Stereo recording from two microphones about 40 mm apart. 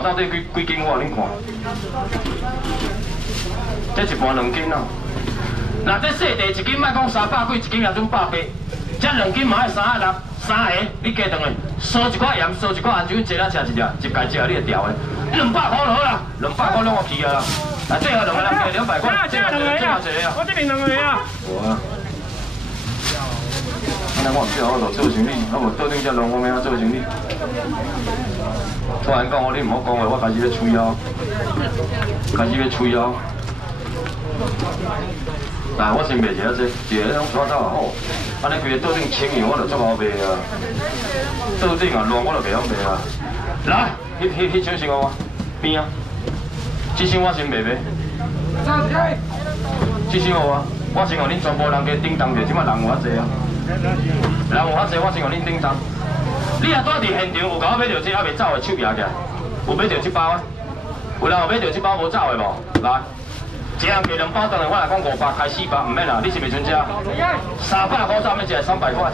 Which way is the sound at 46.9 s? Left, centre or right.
Left.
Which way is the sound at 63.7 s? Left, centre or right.
Left.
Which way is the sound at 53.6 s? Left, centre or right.
Left.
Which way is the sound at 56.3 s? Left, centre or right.
Centre.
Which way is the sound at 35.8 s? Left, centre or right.
Left.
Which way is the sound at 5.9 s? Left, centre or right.
Left.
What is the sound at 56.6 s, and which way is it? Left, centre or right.
Speech, left.